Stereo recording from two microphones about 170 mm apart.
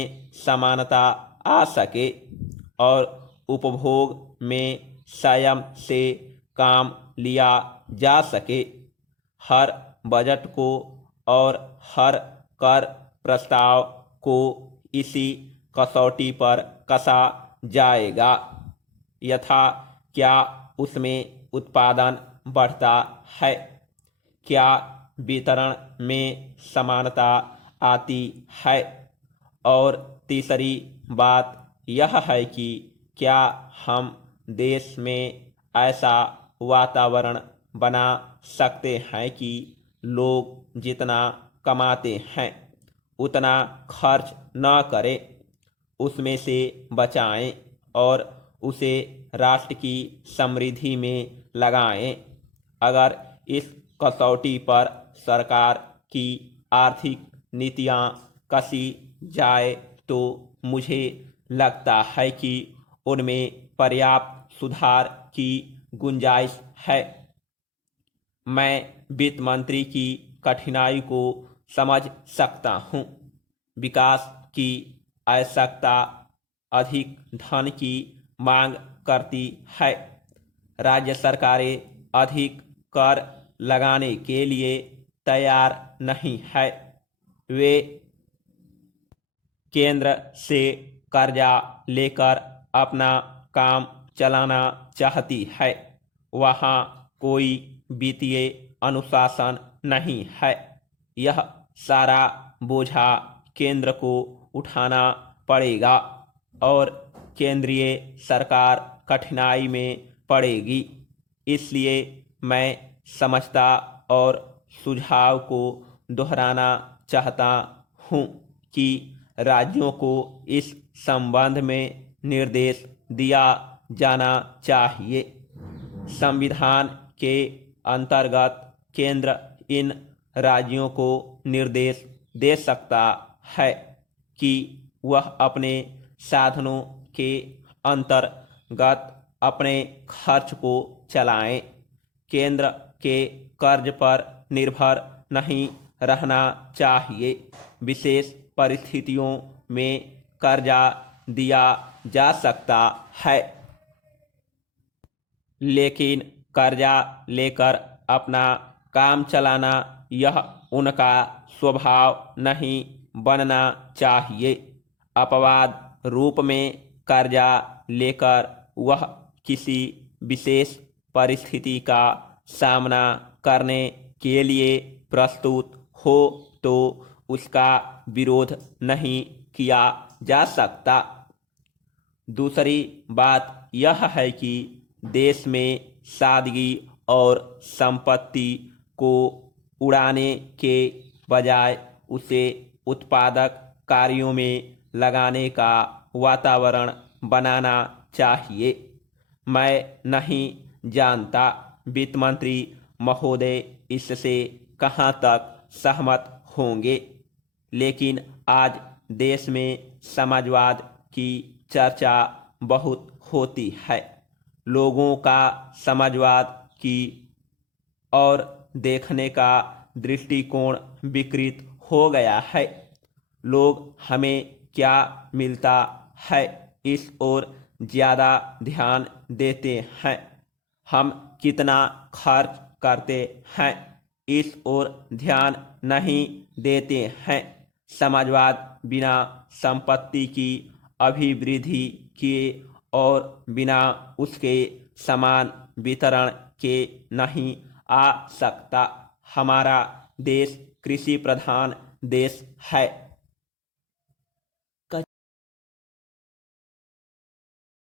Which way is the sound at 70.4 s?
45° left (ahead or behind).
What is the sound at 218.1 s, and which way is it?
Speech, 65° left (ahead or behind).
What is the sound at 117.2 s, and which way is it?
A man's voice, 55° left (ahead or behind).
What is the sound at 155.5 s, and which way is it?
Speech, 55° left (ahead or behind).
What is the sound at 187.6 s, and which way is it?
Speech, 60° left (ahead or behind).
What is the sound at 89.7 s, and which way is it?
Speech, 50° left (ahead or behind).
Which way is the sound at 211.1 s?
60° left (ahead or behind).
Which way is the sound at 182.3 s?
50° left (ahead or behind).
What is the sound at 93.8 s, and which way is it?
Speech, 55° left (ahead or behind).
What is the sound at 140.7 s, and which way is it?
Speech, 55° left (ahead or behind).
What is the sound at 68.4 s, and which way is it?
Speech, 45° left (ahead or behind).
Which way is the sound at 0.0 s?
45° left (ahead or behind).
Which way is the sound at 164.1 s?
55° left (ahead or behind).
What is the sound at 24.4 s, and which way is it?
A man's voice, 40° left (ahead or behind).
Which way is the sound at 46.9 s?
40° left (ahead or behind).